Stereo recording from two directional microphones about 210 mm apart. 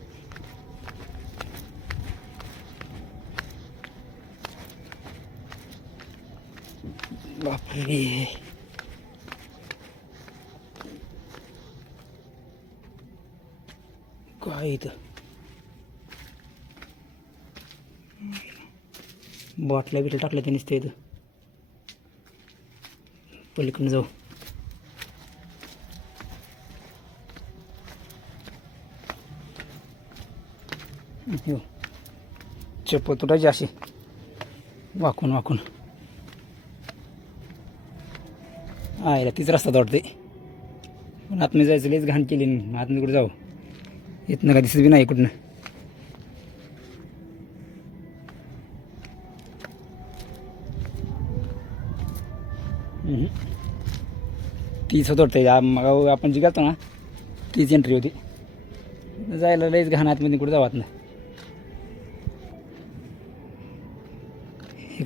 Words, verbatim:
बापरे. काय इथं बॉटल्या बिटल्या टाकल्या त्यांनीच ते इथं. पलीकडून जाऊ. चप्पल तुटायची अशी वाकून वाकून. आयला तीच रस्ता वाटते पण आतमध्ये जायचं लईच घाण केली. आतमध्ये कुठं जाऊ इथनं का दिसत बी नाही कुठनं. तीच होत वाटते मग आपण जी गेलतो ना तीच एंट्री होती. जायला लईच घाण आतमध्ये कुठं जावत ना.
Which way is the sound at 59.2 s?
20° left (ahead or behind).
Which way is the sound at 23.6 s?
35° left (ahead or behind).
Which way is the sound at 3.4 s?
5° right (ahead or behind).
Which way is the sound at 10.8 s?
5° left (ahead or behind).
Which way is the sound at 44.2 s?
45° left (ahead or behind).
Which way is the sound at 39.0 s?
25° left (ahead or behind).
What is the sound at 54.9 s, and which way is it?
A man's voice, 25° left (ahead or behind).